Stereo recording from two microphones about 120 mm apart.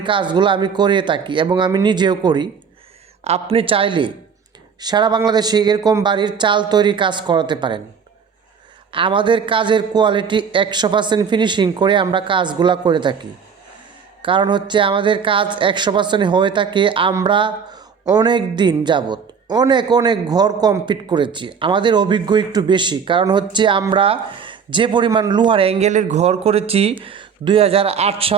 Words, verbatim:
কাজগুলো আমি করে থাকি এবং আমি নিজেও করি। আপনি চাইলে সারা বাংলাদেশে এরকম বাড়ির চাল তৈরি কাজ করাতে পারেন। আমাদের কাজের কোয়ালিটি একশো পার্সেন্ট ফিনিশিং করে আমরা কাজগুলো করে থাকি। কারণ হচ্ছে আমাদের কাজ একশো পার্সেন্ট হয়ে থাকে। আমরা অনেক দিন যাবত অনেক অনেক ঘর কমপ্লিট করেছি। আমাদের অভিজ্ঞ একটু বেশি, কারণ হচ্ছে আমরা যে পরিমাণ লোহার অ্যাঙ্গেলের ঘর করেছি দুই হাজার আট সাল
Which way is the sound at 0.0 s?
40° right (ahead or behind).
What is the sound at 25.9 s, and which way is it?
Speech, 80° right.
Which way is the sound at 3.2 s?
60° right (ahead or behind).